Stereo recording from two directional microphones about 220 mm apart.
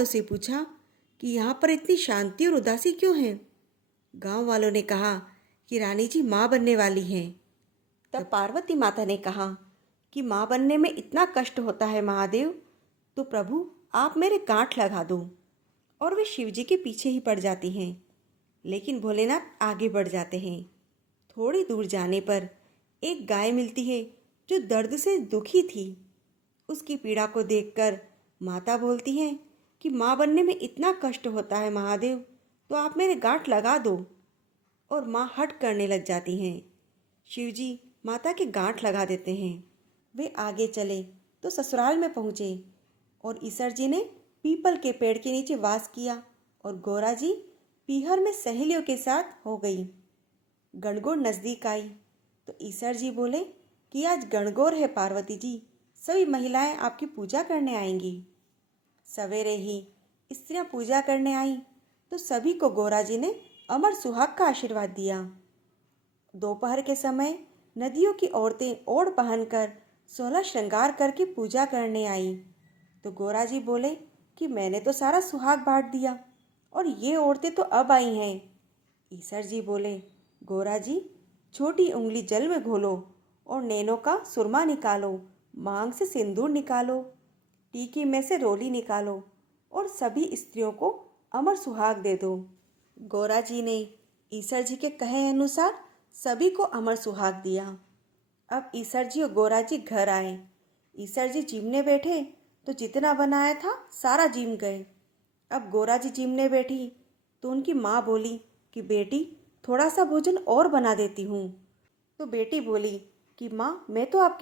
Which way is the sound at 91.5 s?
20° right (ahead or behind).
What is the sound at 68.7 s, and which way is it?
A woman's voice, 25° right (ahead or behind).